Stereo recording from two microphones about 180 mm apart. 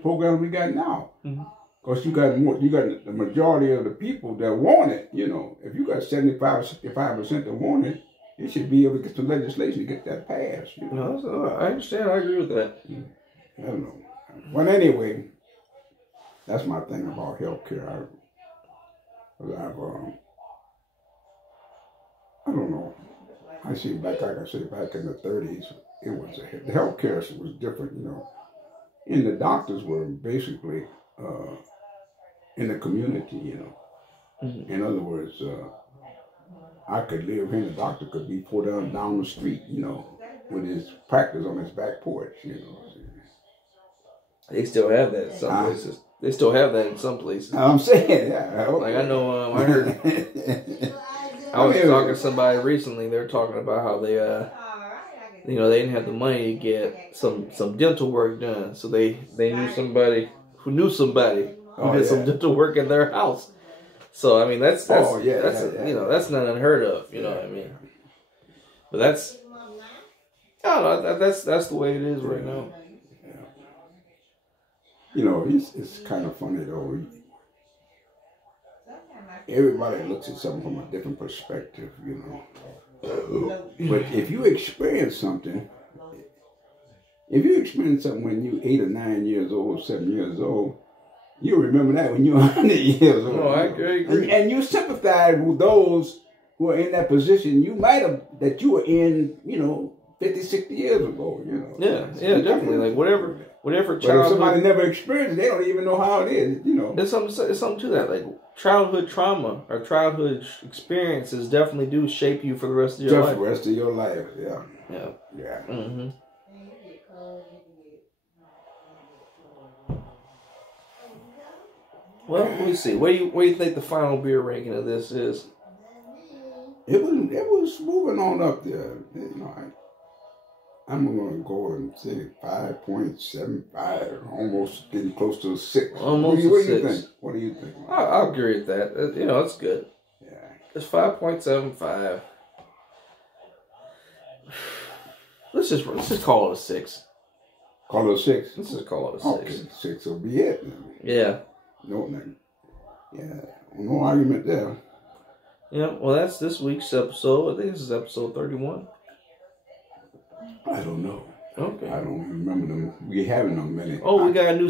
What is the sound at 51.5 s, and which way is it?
Speech, 10° left (ahead or behind).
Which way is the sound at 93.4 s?
15° left (ahead or behind).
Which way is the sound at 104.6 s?
15° right (ahead or behind).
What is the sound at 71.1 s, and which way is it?
Speech, 10° left (ahead or behind).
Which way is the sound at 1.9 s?
15° right (ahead or behind).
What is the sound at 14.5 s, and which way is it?
Speech, 20° right (ahead or behind).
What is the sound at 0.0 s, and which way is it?
Speech, 20° right (ahead or behind).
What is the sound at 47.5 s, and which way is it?
Speech, 15° right (ahead or behind).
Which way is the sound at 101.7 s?
10° left (ahead or behind).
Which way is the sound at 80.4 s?
20° right (ahead or behind).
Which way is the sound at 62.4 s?
10° left (ahead or behind).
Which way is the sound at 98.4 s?
20° right (ahead or behind).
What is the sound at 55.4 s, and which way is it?
Speech, 10° left (ahead or behind).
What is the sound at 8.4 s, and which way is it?
Speech, 15° right (ahead or behind).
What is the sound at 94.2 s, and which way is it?
A man's voice, 15° right (ahead or behind).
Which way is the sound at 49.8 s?
15° right (ahead or behind).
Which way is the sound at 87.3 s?
20° right (ahead or behind).